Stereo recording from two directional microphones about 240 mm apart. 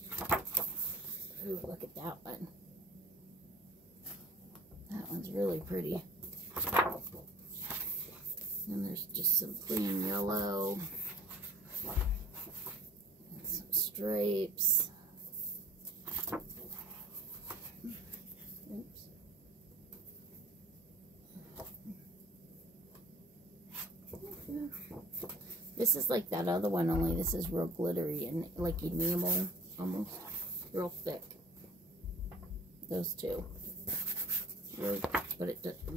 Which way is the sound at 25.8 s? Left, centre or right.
Centre.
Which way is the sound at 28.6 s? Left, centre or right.
Centre.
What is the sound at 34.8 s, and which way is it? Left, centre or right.
Speech, centre.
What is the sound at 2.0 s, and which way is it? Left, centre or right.
Speech, centre.